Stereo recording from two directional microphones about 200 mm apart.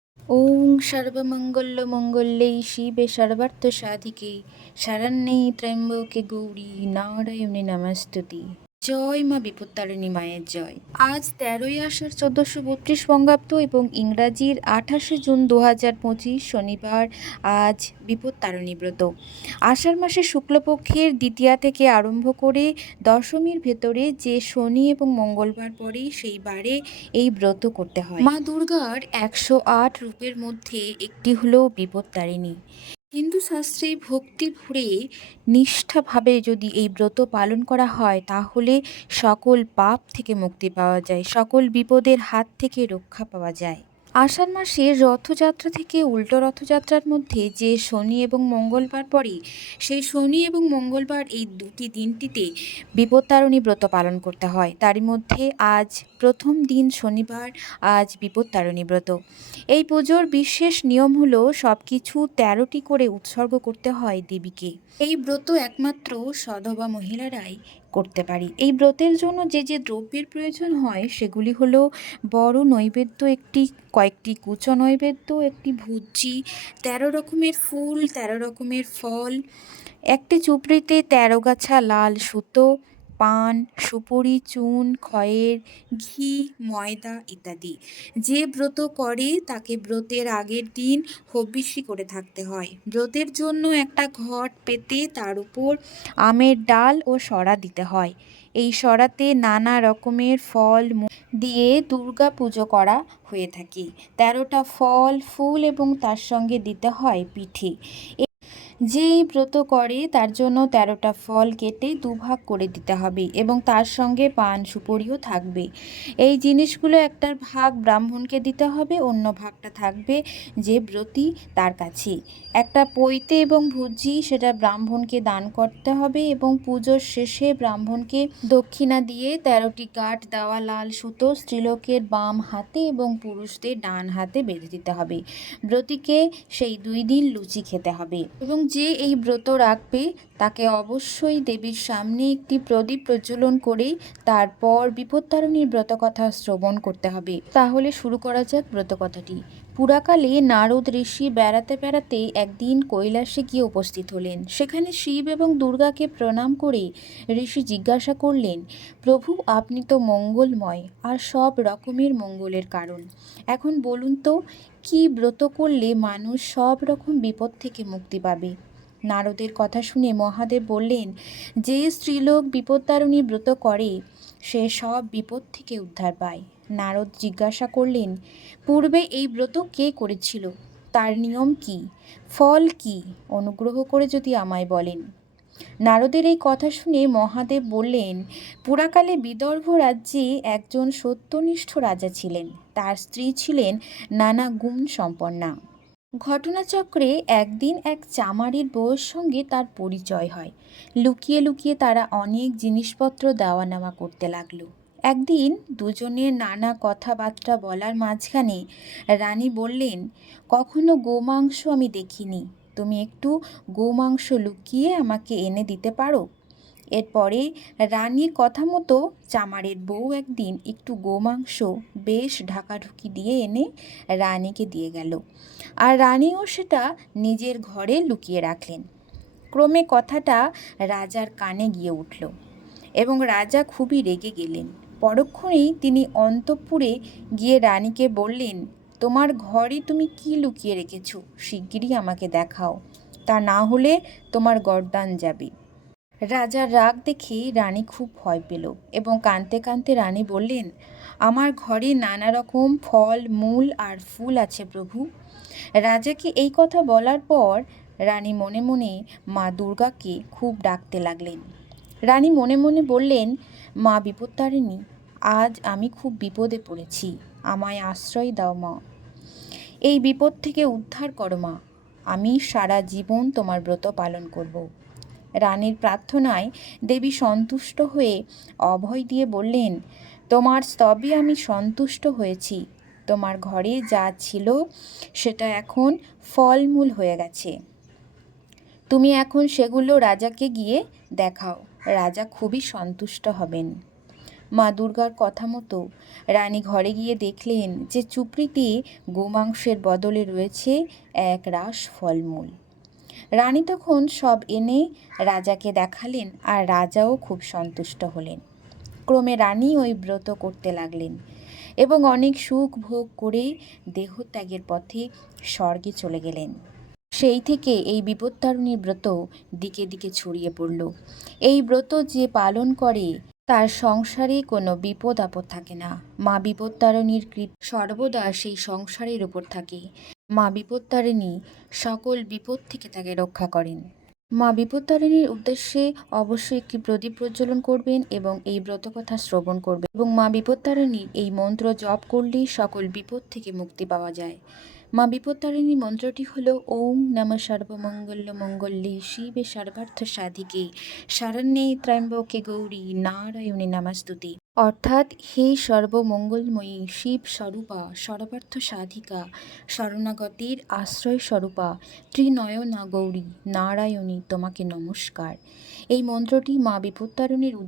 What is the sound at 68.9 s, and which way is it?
Speech, 40° right (ahead or behind).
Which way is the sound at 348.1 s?
35° right (ahead or behind).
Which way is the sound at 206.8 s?
30° right (ahead or behind).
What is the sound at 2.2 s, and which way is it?
A woman's voice, 40° right (ahead or behind).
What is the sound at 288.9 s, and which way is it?
Speech, 35° right (ahead or behind).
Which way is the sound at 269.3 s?
25° right (ahead or behind).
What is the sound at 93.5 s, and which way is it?
Speech, 50° right (ahead or behind).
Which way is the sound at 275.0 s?
35° right (ahead or behind).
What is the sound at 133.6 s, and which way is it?
A woman's voice, 35° right (ahead or behind).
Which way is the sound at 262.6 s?
25° right (ahead or behind).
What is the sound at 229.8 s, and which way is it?
A woman's voice, 35° right (ahead or behind).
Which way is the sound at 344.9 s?
35° right (ahead or behind).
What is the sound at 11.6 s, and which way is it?
A woman's voice, 50° right (ahead or behind).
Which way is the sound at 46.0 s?
50° right (ahead or behind).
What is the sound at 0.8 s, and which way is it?
A woman's voice, 45° right (ahead or behind).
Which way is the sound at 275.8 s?
35° right (ahead or behind).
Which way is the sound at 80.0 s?
60° right (ahead or behind).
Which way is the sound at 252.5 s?
25° right (ahead or behind).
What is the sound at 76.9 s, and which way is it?
Speech, centre (ahead or behind).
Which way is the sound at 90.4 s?
60° right (ahead or behind).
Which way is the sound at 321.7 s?
25° right (ahead or behind).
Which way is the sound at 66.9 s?
45° right (ahead or behind).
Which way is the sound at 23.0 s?
50° right (ahead or behind).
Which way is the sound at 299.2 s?
35° right (ahead or behind).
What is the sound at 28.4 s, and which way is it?
A woman's voice, centre (ahead or behind).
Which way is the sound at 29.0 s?
50° right (ahead or behind).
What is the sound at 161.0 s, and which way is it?
Speech, 35° right (ahead or behind).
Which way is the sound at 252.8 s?
35° right (ahead or behind).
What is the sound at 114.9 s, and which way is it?
A woman's voice, 35° right (ahead or behind).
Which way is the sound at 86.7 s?
Centre (ahead or behind).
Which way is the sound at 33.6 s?
50° right (ahead or behind).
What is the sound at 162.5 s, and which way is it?
Speech, 40° right (ahead or behind).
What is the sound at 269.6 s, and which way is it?
A woman's voice, 40° right (ahead or behind).